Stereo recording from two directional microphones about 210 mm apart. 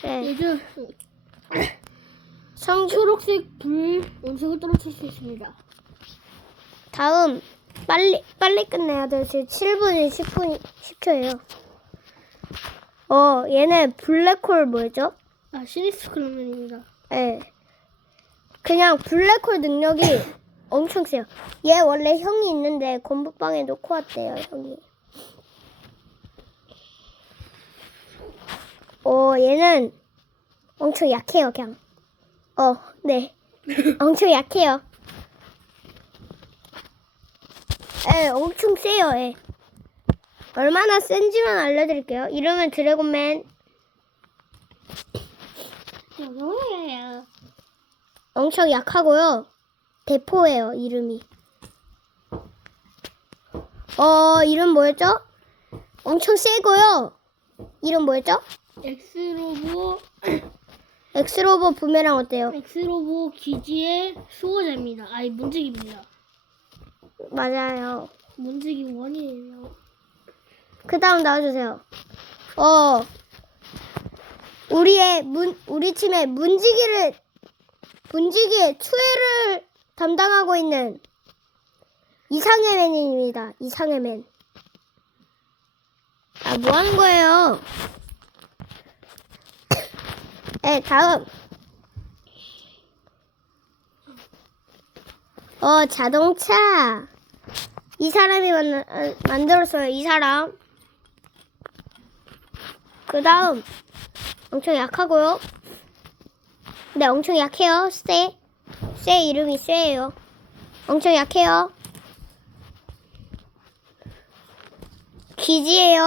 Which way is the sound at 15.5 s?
40° right (ahead or behind).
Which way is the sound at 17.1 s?
15° right (ahead or behind).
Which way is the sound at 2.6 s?
20° right (ahead or behind).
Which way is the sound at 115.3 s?
5° right (ahead or behind).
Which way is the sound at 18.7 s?
10° right (ahead or behind).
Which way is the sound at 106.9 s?
5° right (ahead or behind).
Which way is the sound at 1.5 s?
35° right (ahead or behind).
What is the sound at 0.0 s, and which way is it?
Speech, 5° right (ahead or behind).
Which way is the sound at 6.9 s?
Centre (ahead or behind).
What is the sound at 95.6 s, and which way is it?
Speech, 20° right (ahead or behind).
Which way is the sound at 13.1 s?
10° right (ahead or behind).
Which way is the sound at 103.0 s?
10° right (ahead or behind).